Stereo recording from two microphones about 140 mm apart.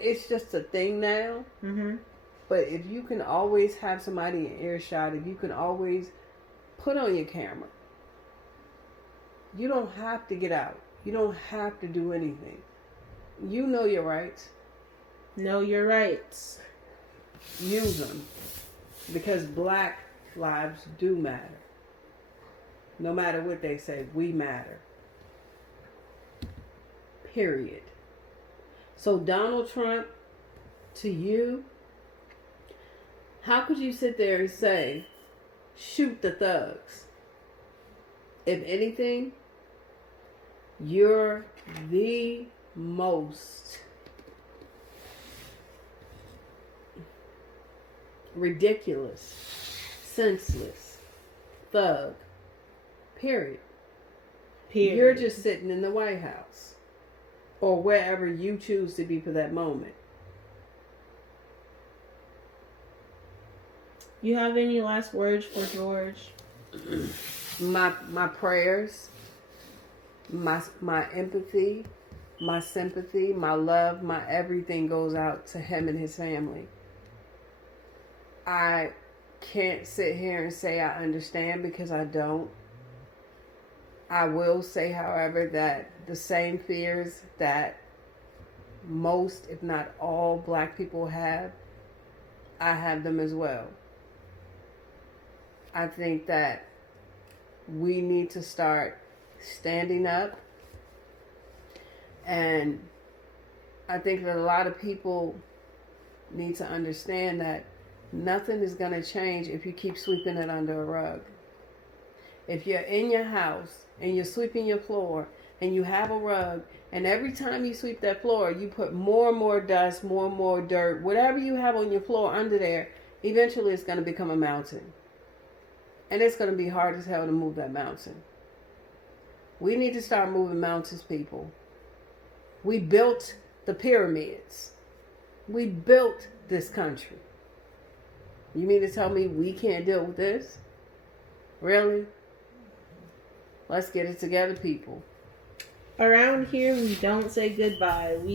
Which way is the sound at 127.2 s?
30° left (ahead or behind).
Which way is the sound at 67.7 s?
35° left (ahead or behind).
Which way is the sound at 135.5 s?
30° left (ahead or behind).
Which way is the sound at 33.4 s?
45° left (ahead or behind).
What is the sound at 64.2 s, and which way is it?
Speech, 50° right (ahead or behind).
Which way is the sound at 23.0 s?
45° left (ahead or behind).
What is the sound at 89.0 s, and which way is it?
Speech, 25° left (ahead or behind).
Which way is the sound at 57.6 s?
50° left (ahead or behind).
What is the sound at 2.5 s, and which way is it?
Speech, 25° left (ahead or behind).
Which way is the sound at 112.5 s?
30° left (ahead or behind).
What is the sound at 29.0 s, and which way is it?
A woman's voice, 45° left (ahead or behind).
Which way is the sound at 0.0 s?
25° left (ahead or behind).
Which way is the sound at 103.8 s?
30° left (ahead or behind).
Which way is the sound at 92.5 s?
30° left (ahead or behind).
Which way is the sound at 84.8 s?
30° left (ahead or behind).